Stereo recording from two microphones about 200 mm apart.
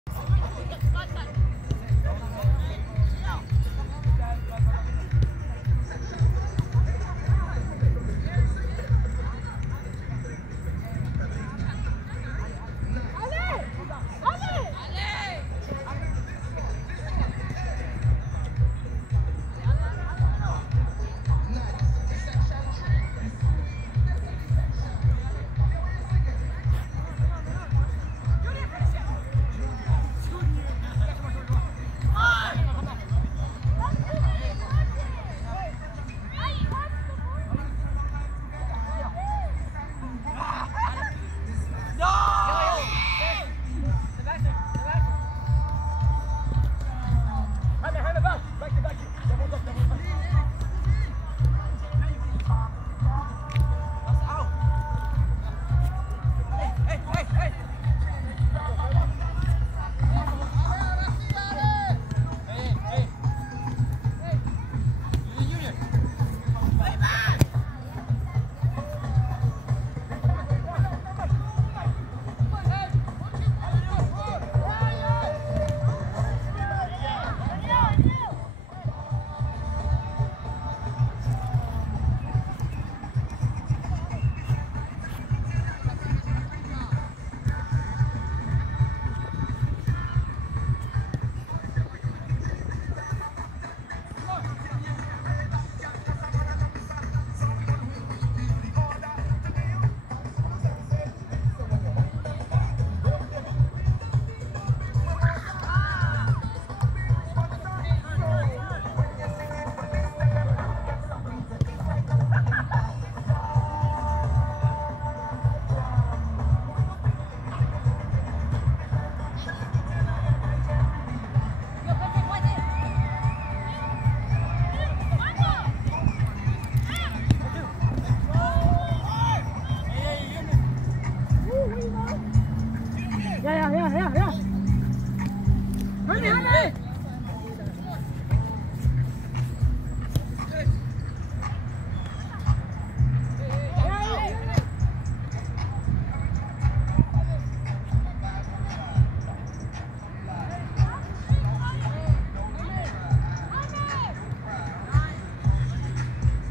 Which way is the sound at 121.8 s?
20° right (ahead or behind).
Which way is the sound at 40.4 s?
5° left (ahead or behind).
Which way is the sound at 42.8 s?
35° right (ahead or behind).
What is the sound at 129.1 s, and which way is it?
Run, 35° right (ahead or behind).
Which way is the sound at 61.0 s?
25° right (ahead or behind).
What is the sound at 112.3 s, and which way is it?
Music, 5° left (ahead or behind).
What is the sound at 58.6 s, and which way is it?
Run, 25° right (ahead or behind).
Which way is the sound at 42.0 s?
5° left (ahead or behind).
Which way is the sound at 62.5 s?
25° right (ahead or behind).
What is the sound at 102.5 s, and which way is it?
Music, 30° right (ahead or behind).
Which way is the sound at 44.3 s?
45° right (ahead or behind).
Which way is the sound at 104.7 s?
25° right (ahead or behind).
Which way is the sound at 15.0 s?
5° right (ahead or behind).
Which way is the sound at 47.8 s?
5° left (ahead or behind).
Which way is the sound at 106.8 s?
20° right (ahead or behind).